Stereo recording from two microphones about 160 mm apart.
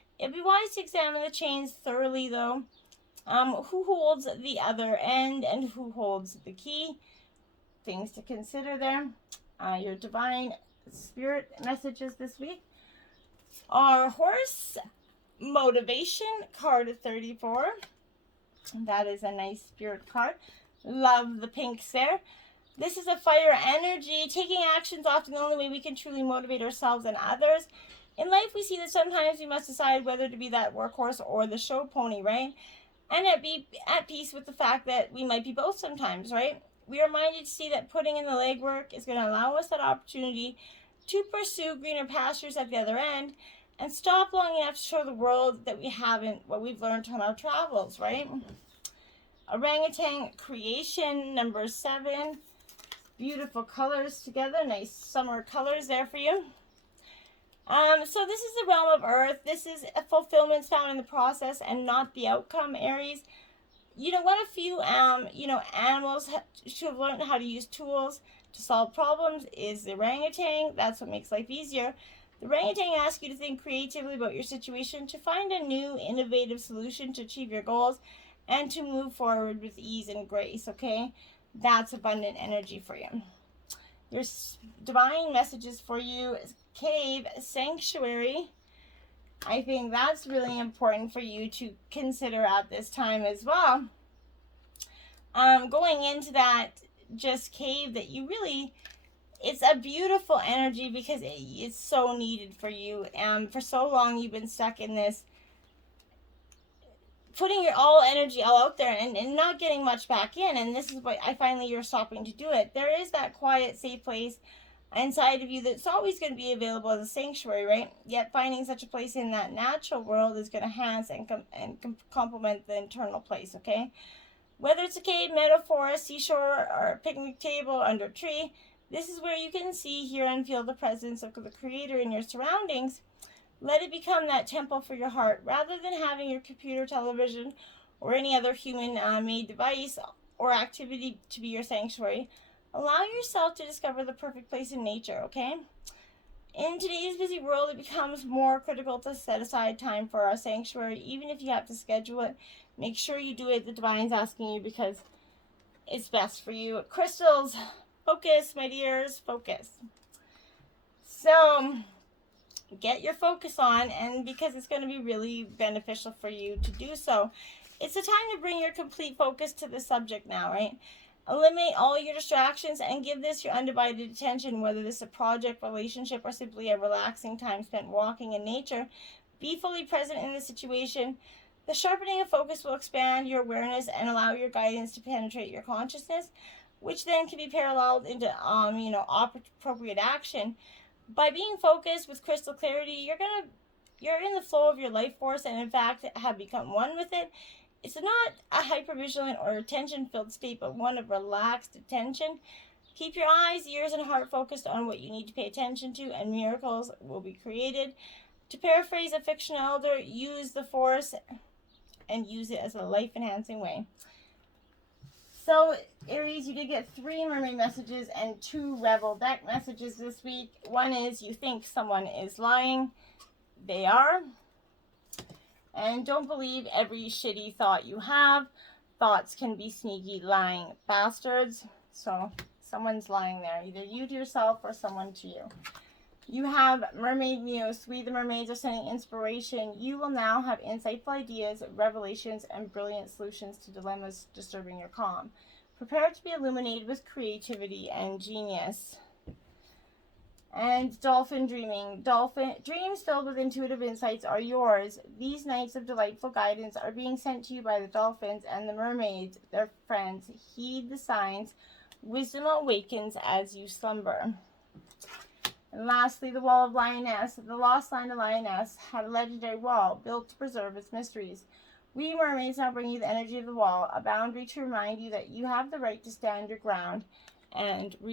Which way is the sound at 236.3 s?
25° left (ahead or behind).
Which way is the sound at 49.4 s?
35° left (ahead or behind).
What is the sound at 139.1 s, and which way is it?
A woman's voice, 40° left (ahead or behind).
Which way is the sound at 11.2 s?
10° left (ahead or behind).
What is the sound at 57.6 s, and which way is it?
A woman's voice, 40° left (ahead or behind).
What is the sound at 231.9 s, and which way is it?
A woman's voice, 25° left (ahead or behind).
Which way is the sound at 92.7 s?
35° left (ahead or behind).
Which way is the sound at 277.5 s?
35° left (ahead or behind).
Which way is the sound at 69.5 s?
40° left (ahead or behind).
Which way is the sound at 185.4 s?
40° left (ahead or behind).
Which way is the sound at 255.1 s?
25° left (ahead or behind).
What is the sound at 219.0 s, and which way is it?
Speech, 25° left (ahead or behind).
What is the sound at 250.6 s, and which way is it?
A woman's voice, 20° left (ahead or behind).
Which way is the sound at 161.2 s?
35° left (ahead or behind).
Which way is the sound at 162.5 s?
40° left (ahead or behind).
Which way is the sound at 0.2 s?
35° left (ahead or behind).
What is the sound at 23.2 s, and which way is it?
A woman's voice, 35° left (ahead or behind).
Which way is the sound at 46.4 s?
35° left (ahead or behind).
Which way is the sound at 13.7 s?
35° left (ahead or behind).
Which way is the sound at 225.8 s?
25° left (ahead or behind).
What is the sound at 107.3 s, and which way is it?
A woman's voice, 35° left (ahead or behind).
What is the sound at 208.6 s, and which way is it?
Speech, 35° left (ahead or behind).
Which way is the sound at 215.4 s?
30° left (ahead or behind).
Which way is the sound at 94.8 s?
35° left (ahead or behind).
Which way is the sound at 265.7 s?
25° left (ahead or behind).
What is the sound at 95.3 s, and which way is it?
A woman's voice, 40° left (ahead or behind).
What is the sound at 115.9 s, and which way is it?
Speech, 35° left (ahead or behind).